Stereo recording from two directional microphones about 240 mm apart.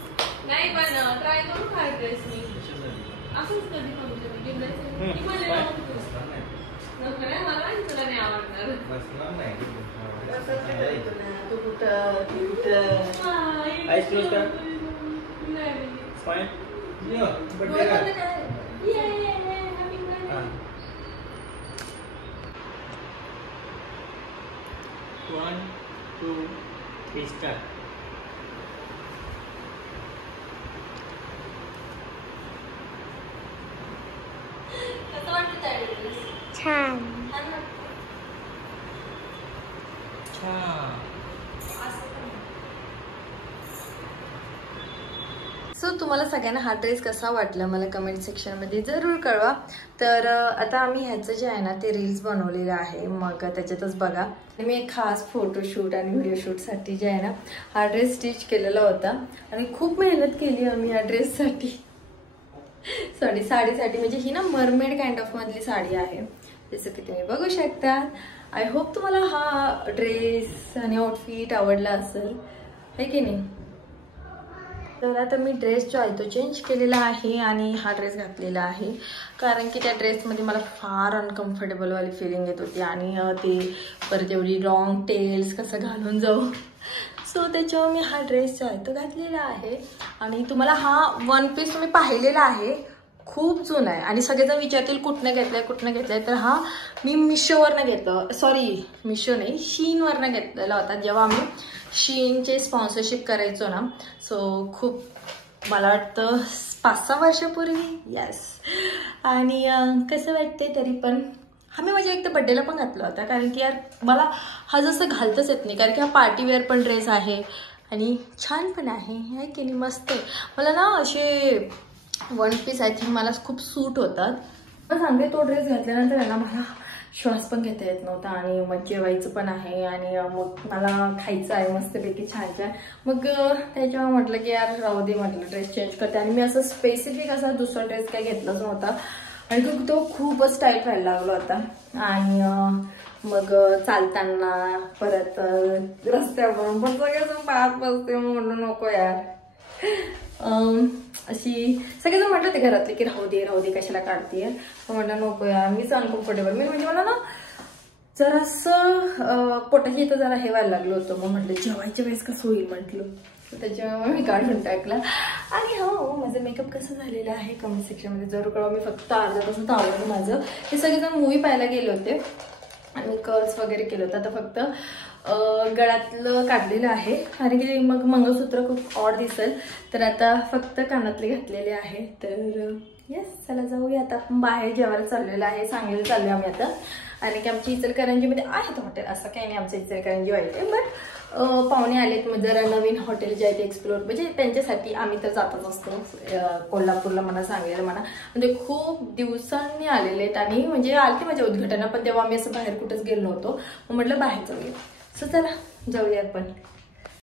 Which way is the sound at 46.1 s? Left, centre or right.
Right.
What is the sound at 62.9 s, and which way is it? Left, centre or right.
A woman's voice, centre.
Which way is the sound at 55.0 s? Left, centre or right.
Centre.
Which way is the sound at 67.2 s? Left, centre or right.
Centre.